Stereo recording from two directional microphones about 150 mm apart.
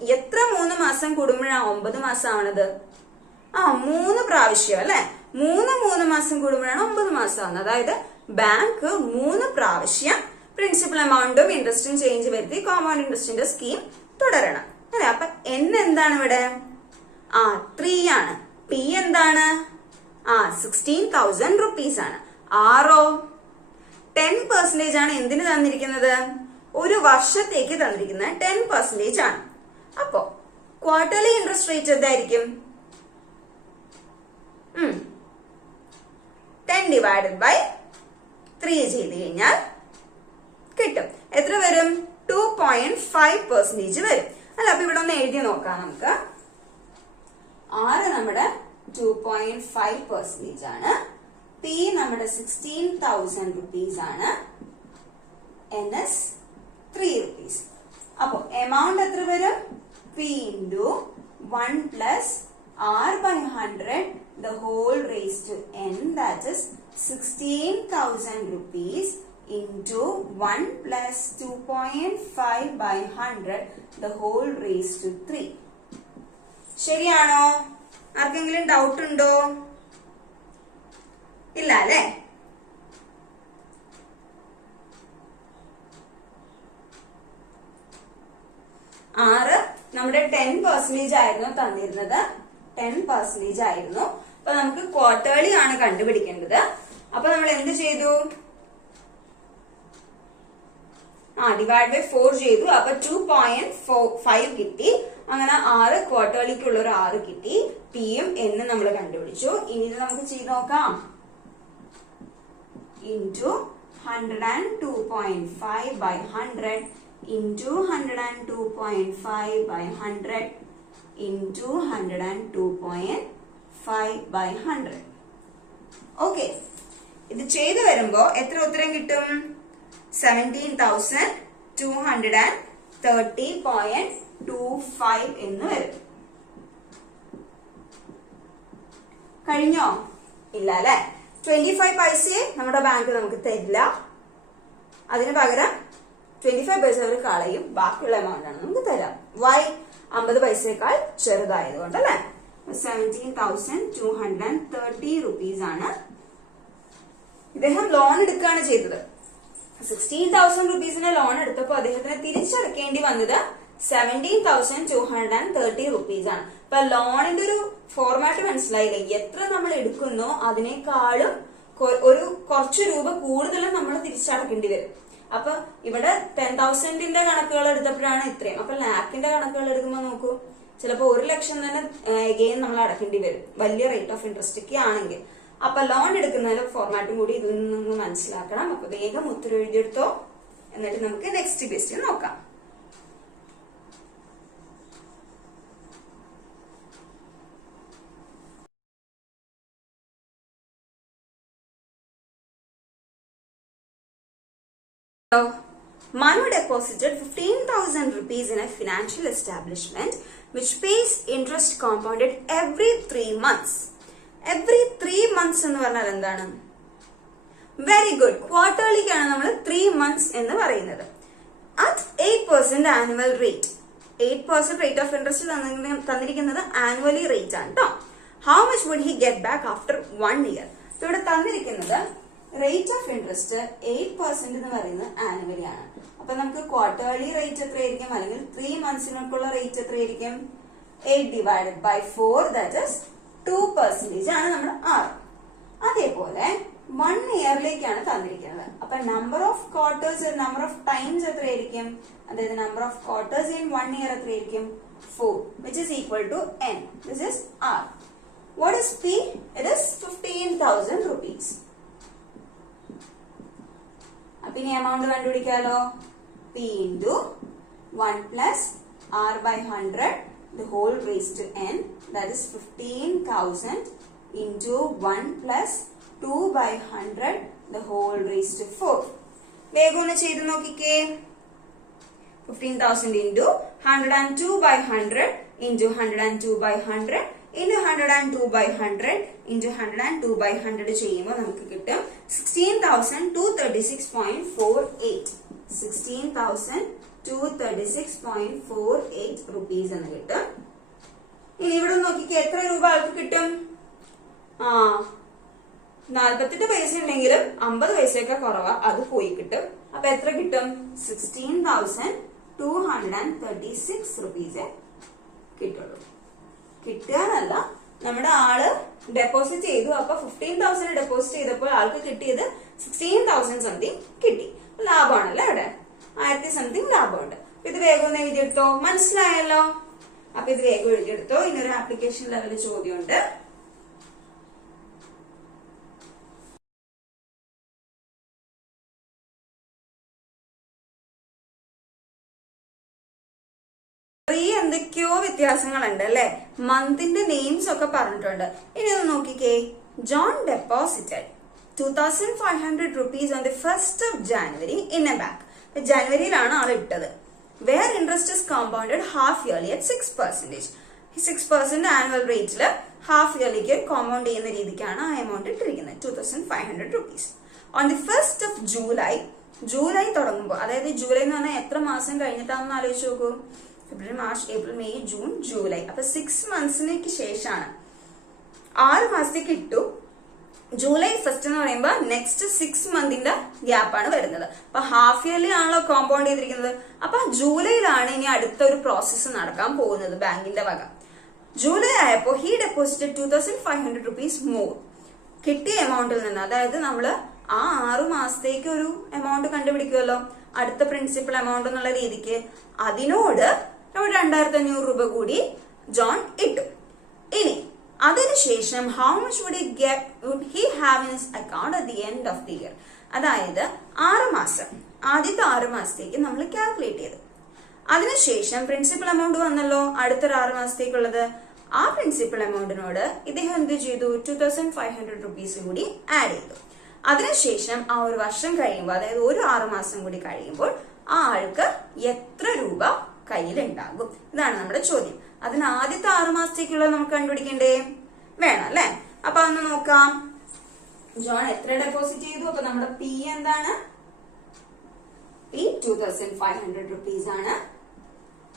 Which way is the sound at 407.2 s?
Centre (ahead or behind).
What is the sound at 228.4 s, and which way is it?
A woman's voice, 5° left (ahead or behind).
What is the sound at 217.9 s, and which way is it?
A woman's voice, centre (ahead or behind).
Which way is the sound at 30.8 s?
Centre (ahead or behind).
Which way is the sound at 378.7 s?
Centre (ahead or behind).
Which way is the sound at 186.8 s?
40° left (ahead or behind).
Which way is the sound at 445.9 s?
40° left (ahead or behind).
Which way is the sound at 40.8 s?
Centre (ahead or behind).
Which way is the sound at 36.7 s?
5° left (ahead or behind).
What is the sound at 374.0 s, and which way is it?
A woman's voice, centre (ahead or behind).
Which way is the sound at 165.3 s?
40° left (ahead or behind).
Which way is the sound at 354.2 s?
Centre (ahead or behind).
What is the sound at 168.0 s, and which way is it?
A woman's voice, 40° left (ahead or behind).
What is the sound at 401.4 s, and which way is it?
A woman's voice, 5° left (ahead or behind).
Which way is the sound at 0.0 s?
Centre (ahead or behind).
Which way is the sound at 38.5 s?
Centre (ahead or behind).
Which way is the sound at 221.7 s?
10° left (ahead or behind).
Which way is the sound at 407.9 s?
Centre (ahead or behind).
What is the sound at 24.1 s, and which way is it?
A woman's voice, 5° left (ahead or behind).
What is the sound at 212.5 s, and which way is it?
A woman's voice, 5° left (ahead or behind).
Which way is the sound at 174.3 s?
40° left (ahead or behind).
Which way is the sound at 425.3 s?
Centre (ahead or behind).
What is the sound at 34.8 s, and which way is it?
Speech, 5° left (ahead or behind).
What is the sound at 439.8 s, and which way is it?
Speech, 20° left (ahead or behind).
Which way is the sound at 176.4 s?
40° left (ahead or behind).